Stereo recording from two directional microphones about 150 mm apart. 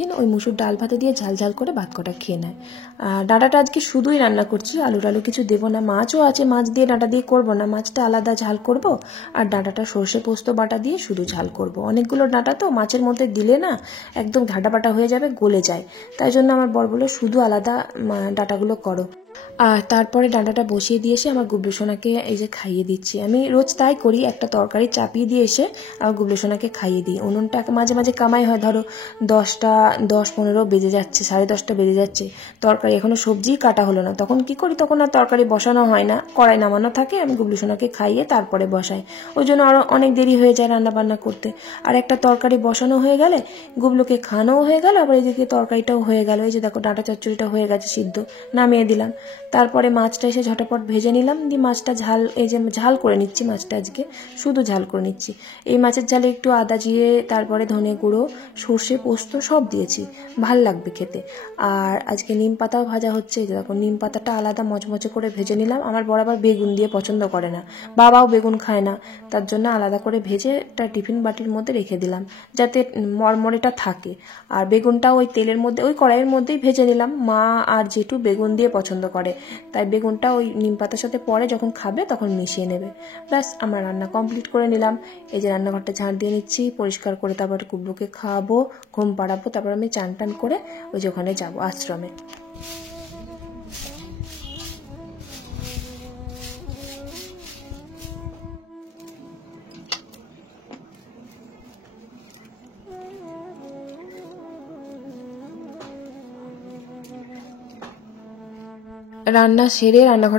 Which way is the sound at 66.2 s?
30° left (ahead or behind).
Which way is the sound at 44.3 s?
35° left (ahead or behind).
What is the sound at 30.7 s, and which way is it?
Speech, 40° left (ahead or behind).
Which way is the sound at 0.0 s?
45° left (ahead or behind).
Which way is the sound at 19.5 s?
50° left (ahead or behind).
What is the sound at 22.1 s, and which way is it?
Speech, 35° left (ahead or behind).